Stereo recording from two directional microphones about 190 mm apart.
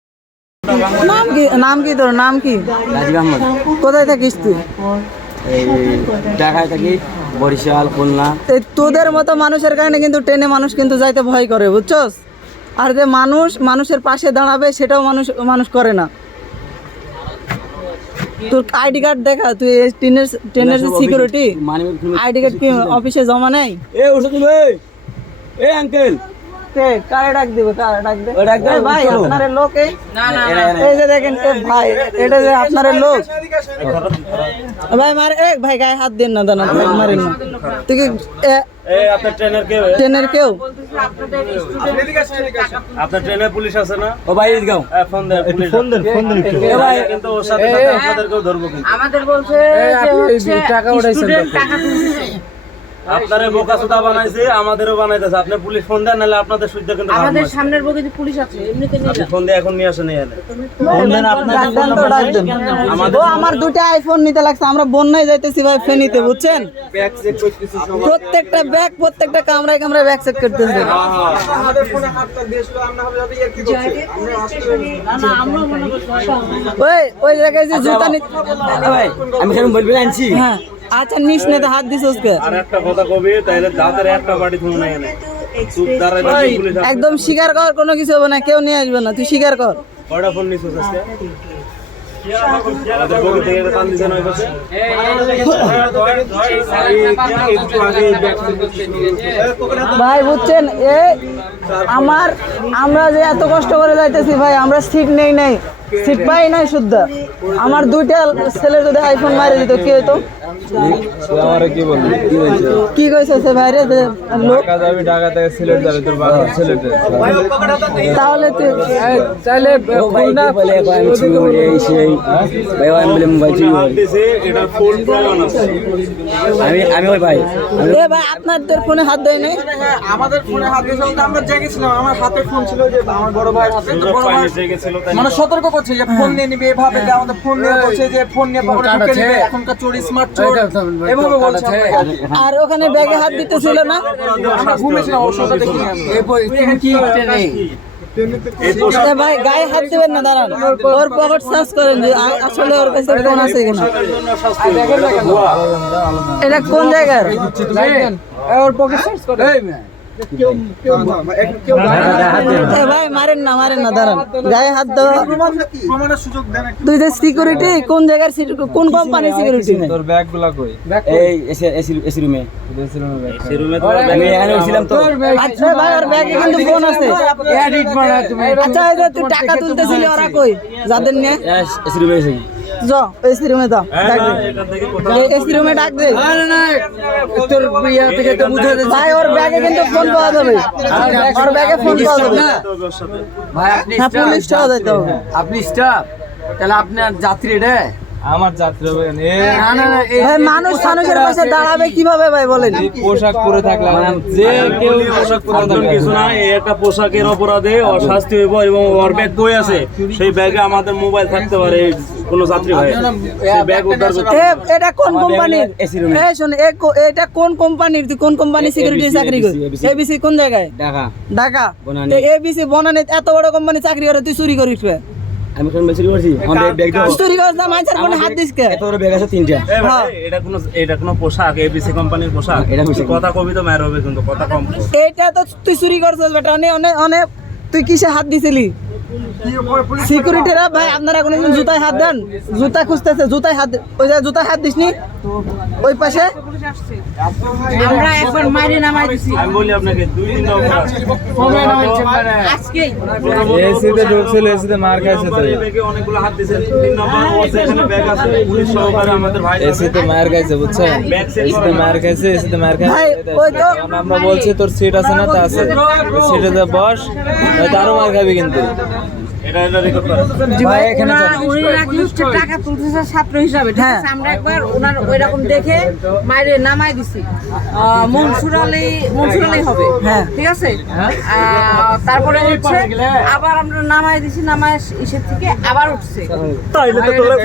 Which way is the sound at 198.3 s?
35° right (ahead or behind).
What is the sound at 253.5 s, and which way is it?
A man's voice, 50° right (ahead or behind).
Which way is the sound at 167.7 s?
20° right (ahead or behind).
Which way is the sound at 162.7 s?
35° right (ahead or behind).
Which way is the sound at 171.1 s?
15° right (ahead or behind).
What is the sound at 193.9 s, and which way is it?
Speech, 10° right (ahead or behind).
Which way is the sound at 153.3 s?
20° right (ahead or behind).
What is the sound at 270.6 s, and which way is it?
Speech, 5° right (ahead or behind).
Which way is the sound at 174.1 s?
20° right (ahead or behind).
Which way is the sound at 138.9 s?
15° right (ahead or behind).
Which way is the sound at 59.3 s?
10° right (ahead or behind).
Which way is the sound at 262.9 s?
20° right (ahead or behind).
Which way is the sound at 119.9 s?
15° right (ahead or behind).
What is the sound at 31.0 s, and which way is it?
A man's voice, 40° right (ahead or behind).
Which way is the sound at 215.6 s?
20° right (ahead or behind).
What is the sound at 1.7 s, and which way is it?
Speech, 15° right (ahead or behind).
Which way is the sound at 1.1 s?
30° right (ahead or behind).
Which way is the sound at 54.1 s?
10° right (ahead or behind).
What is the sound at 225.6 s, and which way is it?
Speech, 20° right (ahead or behind).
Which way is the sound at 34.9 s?
30° right (ahead or behind).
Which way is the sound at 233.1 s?
15° right (ahead or behind).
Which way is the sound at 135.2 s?
10° right (ahead or behind).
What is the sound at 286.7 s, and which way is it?
Speech, 10° right (ahead or behind).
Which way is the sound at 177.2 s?
10° right (ahead or behind).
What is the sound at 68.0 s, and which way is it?
Speech, 35° right (ahead or behind).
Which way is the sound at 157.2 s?
15° right (ahead or behind).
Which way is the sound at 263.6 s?
15° right (ahead or behind).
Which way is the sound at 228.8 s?
20° right (ahead or behind).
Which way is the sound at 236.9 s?
15° right (ahead or behind).